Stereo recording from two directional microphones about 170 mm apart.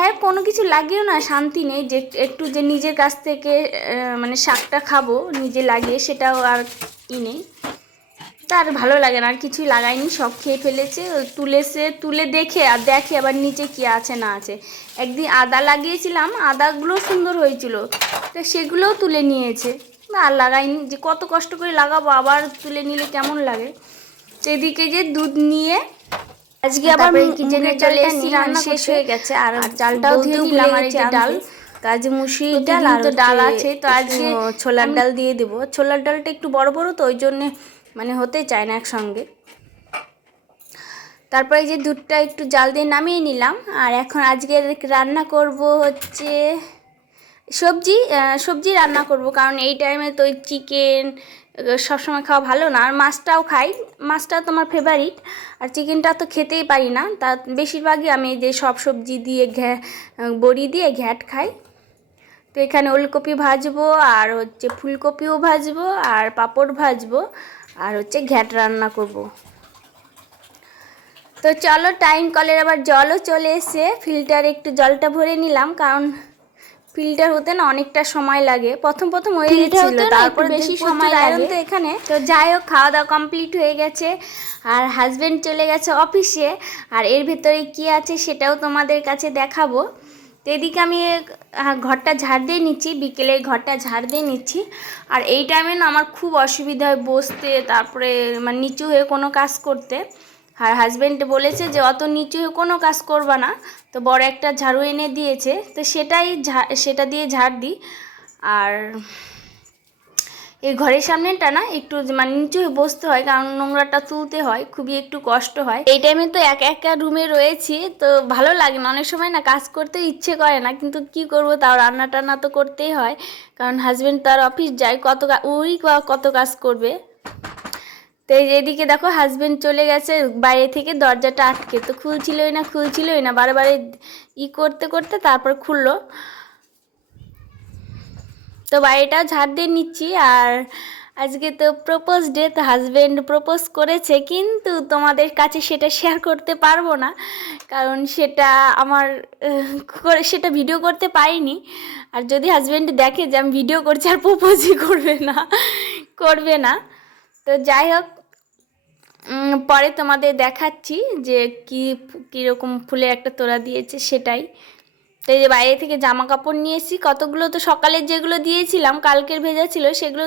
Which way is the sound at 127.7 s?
20° right (ahead or behind).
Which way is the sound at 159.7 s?
20° right (ahead or behind).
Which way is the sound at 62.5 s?
20° right (ahead or behind).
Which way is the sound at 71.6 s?
20° right (ahead or behind).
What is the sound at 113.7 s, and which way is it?
A woman's voice, 15° right (ahead or behind).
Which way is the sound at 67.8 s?
15° right (ahead or behind).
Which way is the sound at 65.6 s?
Centre (ahead or behind).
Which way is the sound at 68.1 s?
25° right (ahead or behind).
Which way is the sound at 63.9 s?
20° right (ahead or behind).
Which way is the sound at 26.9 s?
15° right (ahead or behind).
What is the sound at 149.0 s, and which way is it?
A woman's voice, 25° right (ahead or behind).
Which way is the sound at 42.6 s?
20° right (ahead or behind).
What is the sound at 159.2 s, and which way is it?
Speech, 10° right (ahead or behind).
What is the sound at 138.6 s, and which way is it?
A woman's voice, 25° right (ahead or behind).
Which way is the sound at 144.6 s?
25° right (ahead or behind).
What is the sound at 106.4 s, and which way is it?
A woman's voice, 15° right (ahead or behind).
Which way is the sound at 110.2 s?
10° right (ahead or behind).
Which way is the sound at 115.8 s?
30° right (ahead or behind).